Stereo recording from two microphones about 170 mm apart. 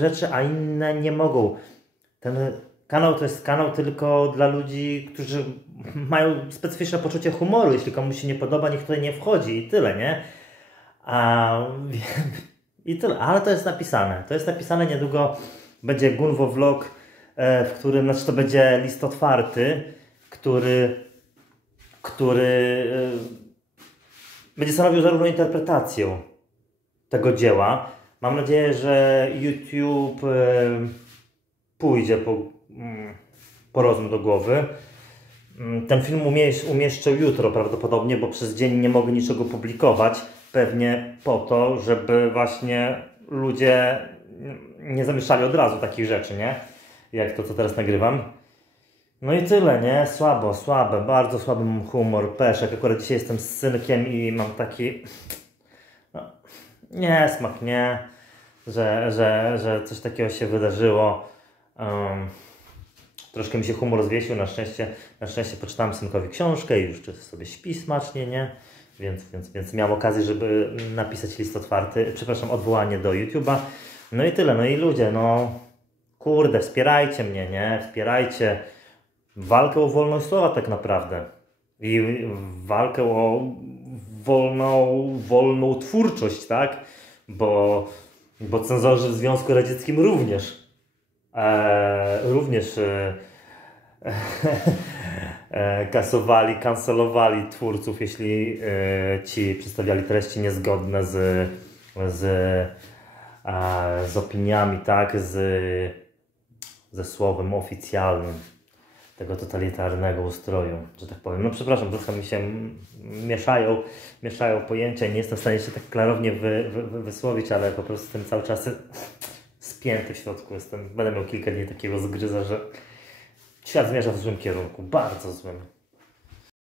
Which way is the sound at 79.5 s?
15° left (ahead or behind).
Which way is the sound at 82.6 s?
10° left (ahead or behind).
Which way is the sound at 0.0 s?
15° left (ahead or behind).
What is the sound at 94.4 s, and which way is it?
Speech, 20° left (ahead or behind).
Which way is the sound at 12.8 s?
10° left (ahead or behind).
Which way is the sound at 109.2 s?
15° left (ahead or behind).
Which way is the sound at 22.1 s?
5° left (ahead or behind).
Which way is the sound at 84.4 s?
10° left (ahead or behind).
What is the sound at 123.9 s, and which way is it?
Speech, 15° left (ahead or behind).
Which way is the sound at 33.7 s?
15° left (ahead or behind).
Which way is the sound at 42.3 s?
10° left (ahead or behind).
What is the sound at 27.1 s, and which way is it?
Speech, 10° left (ahead or behind).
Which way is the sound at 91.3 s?
10° left (ahead or behind).